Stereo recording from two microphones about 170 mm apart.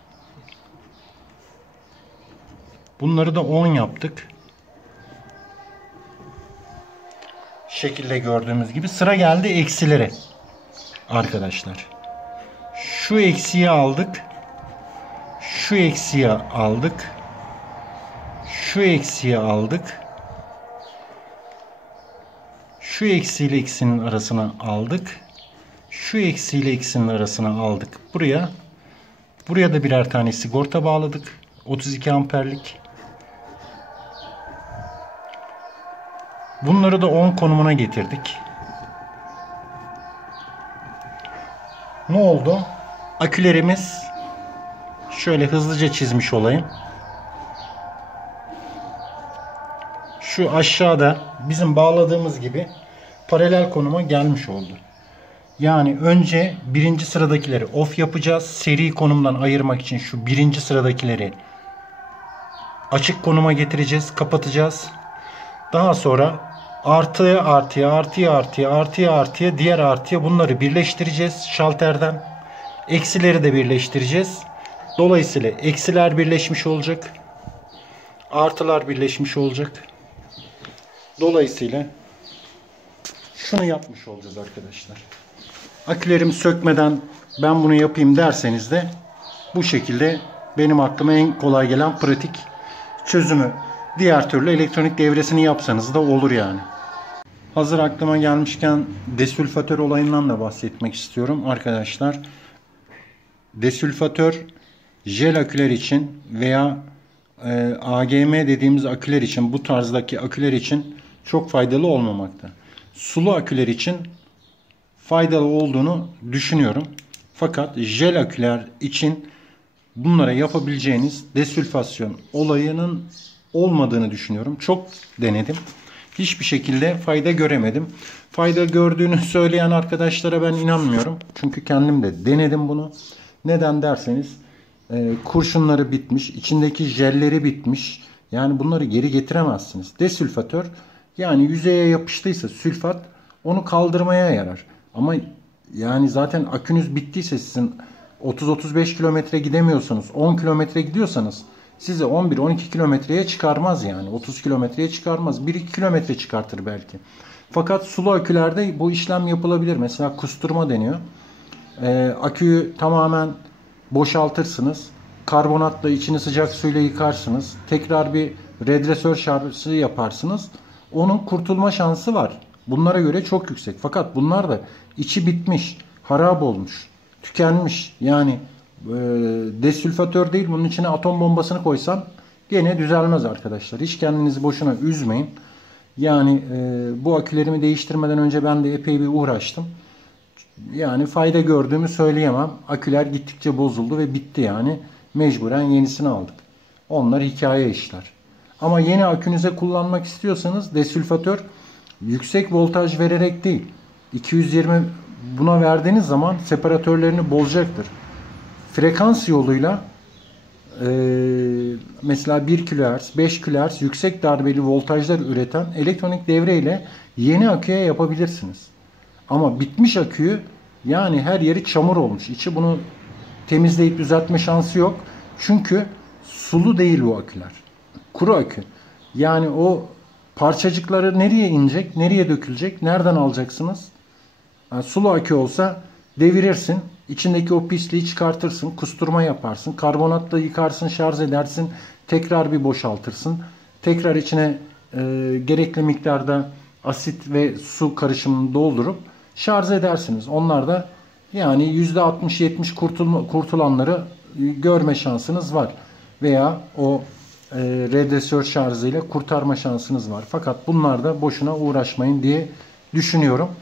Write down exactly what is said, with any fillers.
Bunları da on yaptık. Şekilde gördüğümüz gibi sıra geldi eksilere. Arkadaşlar. Şu eksiği aldık. Şu eksiği aldık. Şu eksiği aldık. Şu eksiyle eksinin arasına aldık. Şu eksiyle eksinin arasına aldık. Buraya buraya da birer tane sigorta bağladık. otuz iki amperlik. Bunları da on konumuna getirdik. Ne oldu? Akülerimiz şöyle hızlıca çizmiş olayım. Şu aşağıda bizim bağladığımız gibi paralel konuma gelmiş oldu. Yani önce birinci sıradakileri off yapacağız. Seri konumdan ayırmak için şu birinci sıradakileri açık konuma getireceğiz. Kapatacağız. Daha sonra artıya artıya artıya artıya artıya artıya diğer artıya bunları birleştireceğiz şalterden. Eksileri de birleştireceğiz. Dolayısıyla eksiler birleşmiş olacak. Artılar birleşmiş olacak. Dolayısıyla şunu yapmış olacağız arkadaşlar. Akülerimi sökmeden ben bunu yapayım derseniz de bu şekilde benim aklıma en kolay gelen pratik çözümü. Diğer türlü elektronik devresini yapsanız da olur yani. Hazır aklıma gelmişken desülfatör olayından da bahsetmek istiyorum arkadaşlar. Desülfatör jel aküler için veya e, A G M dediğimiz aküler için, bu tarzdaki aküler için çok faydalı olmamakta. Sulu aküler için faydalı olduğunu düşünüyorum. Fakat jel aküler için bunlara yapabileceğiniz desülfasyon olayının olmadığını düşünüyorum. Çok denedim. Hiçbir şekilde fayda göremedim. Fayda gördüğünü söyleyen arkadaşlara ben inanmıyorum. Çünkü kendim de denedim bunu. Neden derseniz e, kurşunları bitmiş, içindeki jelleri bitmiş. Yani bunları geri getiremezsiniz. Desülfatör yani yüzeye yapıştıysa sülfat onu kaldırmaya yarar. Ama yani zaten akünüz bittiyse sizin otuz otuz beş kilometre gidemiyorsanız, on kilometre gidiyorsanız size on bir on iki kilometreye çıkarmaz yani. otuz kilometreye çıkarmaz. bir iki kilometre çıkartır belki. Fakat sulu akülerde bu işlem yapılabilir. Mesela kusturma deniyor. Ee, aküyü tamamen boşaltırsınız. Karbonatla içini sıcak suyla yıkarsınız. Tekrar bir redresör şarjı yaparsınız. Onun kurtulma şansı var. Bunlara göre çok yüksek. Fakat bunlar da içi bitmiş, harap olmuş, tükenmiş. Yani e, desülfatör değil, bunun içine atom bombasını koysam gene düzelmez arkadaşlar. Hiç kendinizi boşuna üzmeyin. Yani e, bu akülerimi değiştirmeden önce ben de epey bir uğraştım. Yani fayda gördüğümü söyleyemem. Aküler gittikçe bozuldu ve bitti yani. Mecburen yenisini aldık. Onlar hikaye işler. Ama yeni akünüze kullanmak istiyorsanız desülfatör yüksek voltaj vererek değil, iki yüz yirmi buna verdiğiniz zaman separatörlerini bozacaktır. Frekans yoluyla e, mesela bir kilohertz, beş kilohertz yüksek darbeli voltajlar üreten elektronik devre ile yeni aküye yapabilirsiniz. Ama bitmiş aküyü, yani her yeri çamur olmuş, içi, bunu temizleyip düzeltme şansı yok. Çünkü sulu değil bu aküler. Kuru akü. Yani o parçacıkları nereye inecek, nereye dökülecek, nereden alacaksınız? Yani sulu akü olsa devirirsin, içindeki o pisliği çıkartırsın, kusturma yaparsın, karbonatla yıkarsın, şarj edersin, tekrar bir boşaltırsın, tekrar içine e, gerekli miktarda asit ve su karışımını doldurup şarj edersiniz. Onlar da yani yüzde altmış yetmiş kurtulma, kurtulanları görme şansınız var. Veya o e, redresör şarjıyla kurtarma şansınız var. Fakat bunlarda boşuna uğraşmayın diye düşünüyorum.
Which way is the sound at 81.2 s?
5° right (ahead or behind).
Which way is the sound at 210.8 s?
20° left (ahead or behind).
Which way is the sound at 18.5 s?
5° right (ahead or behind).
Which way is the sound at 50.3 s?
Centre (ahead or behind).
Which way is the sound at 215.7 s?
20° left (ahead or behind).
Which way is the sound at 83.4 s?
5° left (ahead or behind).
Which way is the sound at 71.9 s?
5° right (ahead or behind).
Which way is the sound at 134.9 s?
25° left (ahead or behind).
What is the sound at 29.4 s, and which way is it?
Speech, centre (ahead or behind).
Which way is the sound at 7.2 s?
5° right (ahead or behind).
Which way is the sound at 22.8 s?
5° right (ahead or behind).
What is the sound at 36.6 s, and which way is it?
Speech, 5° right (ahead or behind).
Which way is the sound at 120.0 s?
Centre (ahead or behind).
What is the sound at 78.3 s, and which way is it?
Speech, 5° right (ahead or behind).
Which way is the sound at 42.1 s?
5° right (ahead or behind).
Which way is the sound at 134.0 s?
Centre (ahead or behind).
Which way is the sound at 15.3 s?
Centre (ahead or behind).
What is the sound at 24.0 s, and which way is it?
Speech, centre (ahead or behind).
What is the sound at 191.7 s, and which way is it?
Speech, 20° left (ahead or behind).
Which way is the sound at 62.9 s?
5° right (ahead or behind).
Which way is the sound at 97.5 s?
5° left (ahead or behind).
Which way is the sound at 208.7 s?
20° left (ahead or behind).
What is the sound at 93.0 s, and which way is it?
Speech, 15° left (ahead or behind).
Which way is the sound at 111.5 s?
Centre (ahead or behind).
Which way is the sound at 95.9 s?
5° left (ahead or behind).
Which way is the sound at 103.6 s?
Centre (ahead or behind).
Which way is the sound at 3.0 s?
Centre (ahead or behind).